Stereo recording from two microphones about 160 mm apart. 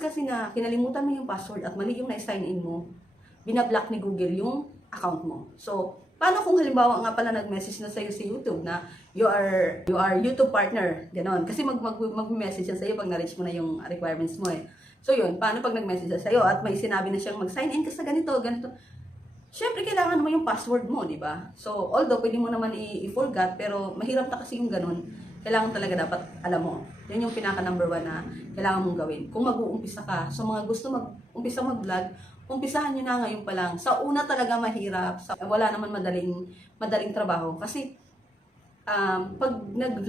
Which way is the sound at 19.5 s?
5° left (ahead or behind).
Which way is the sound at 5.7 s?
5° left (ahead or behind).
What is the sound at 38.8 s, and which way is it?
A woman's voice, 5° left (ahead or behind).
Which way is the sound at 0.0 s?
10° left (ahead or behind).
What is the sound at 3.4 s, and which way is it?
Speech, 5° left (ahead or behind).